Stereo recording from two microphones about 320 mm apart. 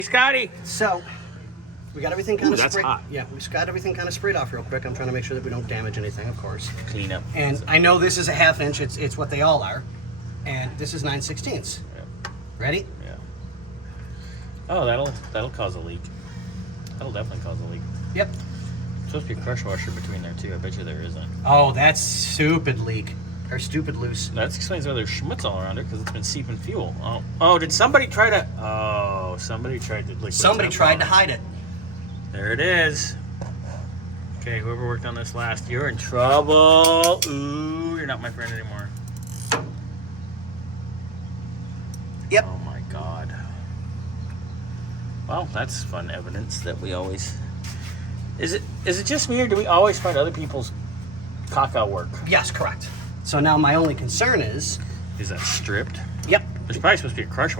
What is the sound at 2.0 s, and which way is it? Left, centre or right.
Speech, right.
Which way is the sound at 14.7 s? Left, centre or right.
Centre.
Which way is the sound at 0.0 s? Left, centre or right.
Centre.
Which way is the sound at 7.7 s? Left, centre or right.
Right.